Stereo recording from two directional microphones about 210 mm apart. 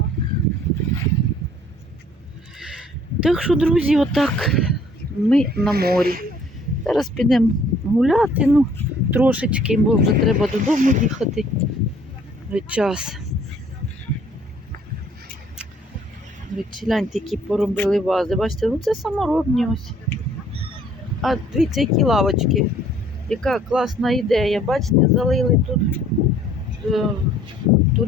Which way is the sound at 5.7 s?
45° right (ahead or behind).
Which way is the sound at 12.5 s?
5° right (ahead or behind).